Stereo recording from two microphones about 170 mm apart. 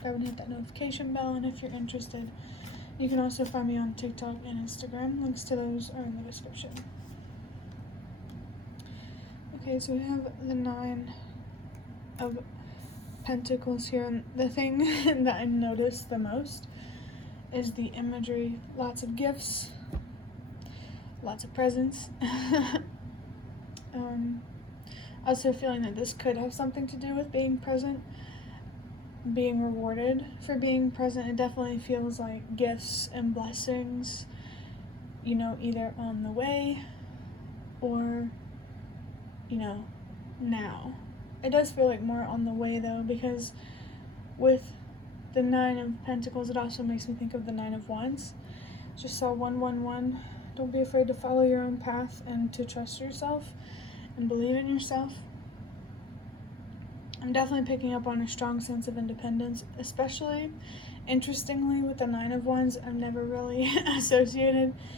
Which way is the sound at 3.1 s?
35° left (ahead or behind).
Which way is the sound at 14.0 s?
10° left (ahead or behind).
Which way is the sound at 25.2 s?
25° left (ahead or behind).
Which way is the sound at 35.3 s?
30° left (ahead or behind).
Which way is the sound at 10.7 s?
10° left (ahead or behind).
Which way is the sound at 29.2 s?
25° left (ahead or behind).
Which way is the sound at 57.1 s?
30° left (ahead or behind).